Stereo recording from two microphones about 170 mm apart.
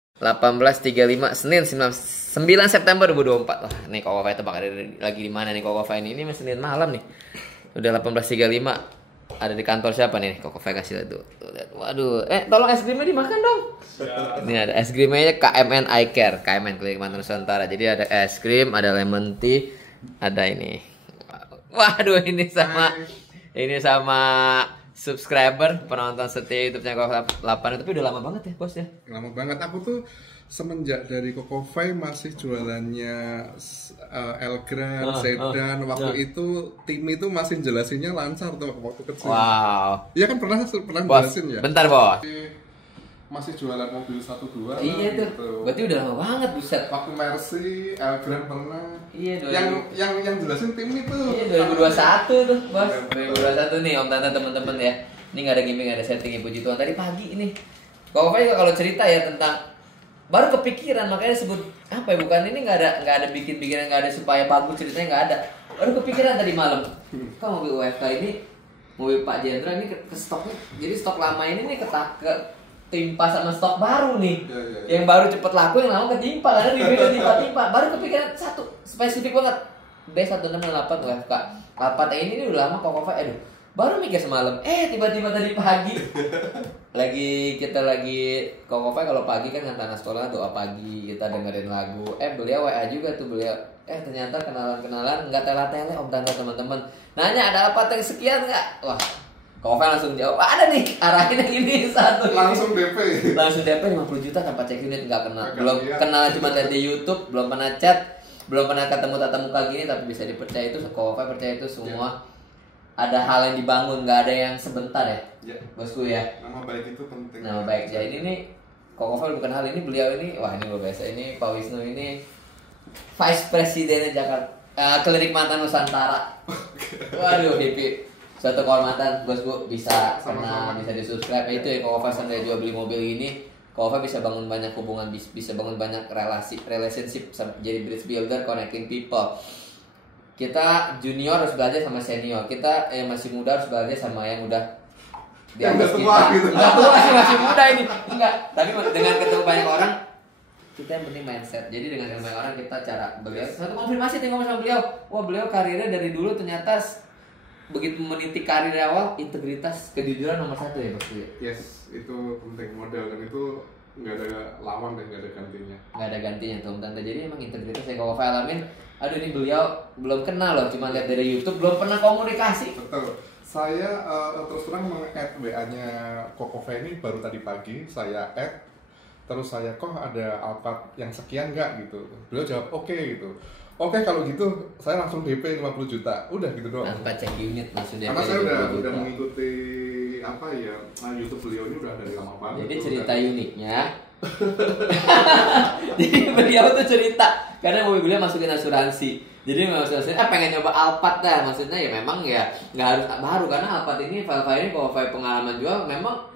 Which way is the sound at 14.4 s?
Centre (ahead or behind).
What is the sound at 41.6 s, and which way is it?
Speech, 10° left (ahead or behind).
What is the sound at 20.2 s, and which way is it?
Speech, 5° right (ahead or behind).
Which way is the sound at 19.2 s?
20° right (ahead or behind).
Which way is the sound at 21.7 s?
5° left (ahead or behind).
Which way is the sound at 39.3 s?
5° left (ahead or behind).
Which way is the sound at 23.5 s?
5° left (ahead or behind).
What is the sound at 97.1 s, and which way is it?
Speech, 25° right (ahead or behind).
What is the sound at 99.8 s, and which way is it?
Speech, 25° right (ahead or behind).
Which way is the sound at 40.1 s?
35° right (ahead or behind).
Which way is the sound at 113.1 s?
25° right (ahead or behind).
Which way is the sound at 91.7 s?
25° right (ahead or behind).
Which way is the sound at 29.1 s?
25° right (ahead or behind).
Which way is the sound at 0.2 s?
Centre (ahead or behind).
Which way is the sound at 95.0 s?
25° right (ahead or behind).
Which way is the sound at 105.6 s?
20° right (ahead or behind).